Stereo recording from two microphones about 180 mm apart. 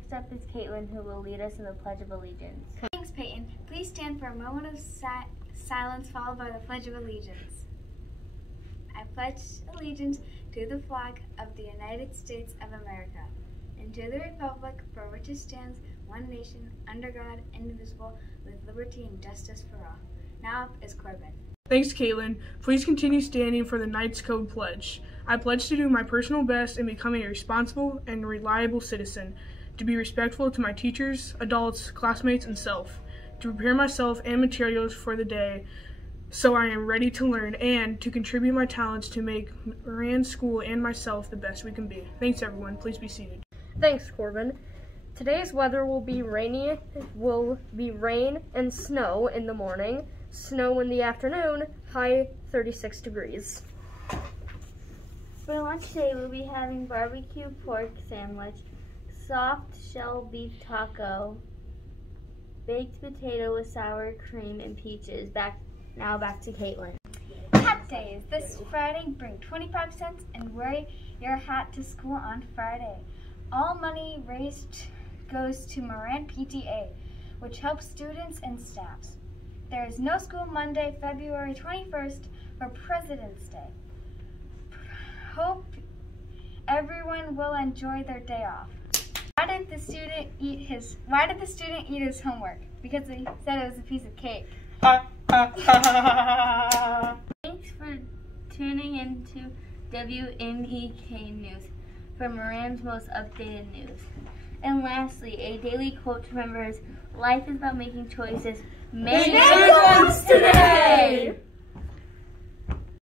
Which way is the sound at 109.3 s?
20° left (ahead or behind).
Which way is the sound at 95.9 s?
Centre (ahead or behind).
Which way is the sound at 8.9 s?
5° right (ahead or behind).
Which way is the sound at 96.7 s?
20° left (ahead or behind).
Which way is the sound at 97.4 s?
5° right (ahead or behind).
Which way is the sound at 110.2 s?
10° left (ahead or behind).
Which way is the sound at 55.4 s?
15° left (ahead or behind).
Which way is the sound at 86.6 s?
5° left (ahead or behind).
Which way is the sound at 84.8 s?
5° left (ahead or behind).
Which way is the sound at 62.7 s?
15° left (ahead or behind).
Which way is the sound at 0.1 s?
10° right (ahead or behind).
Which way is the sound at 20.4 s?
5° right (ahead or behind).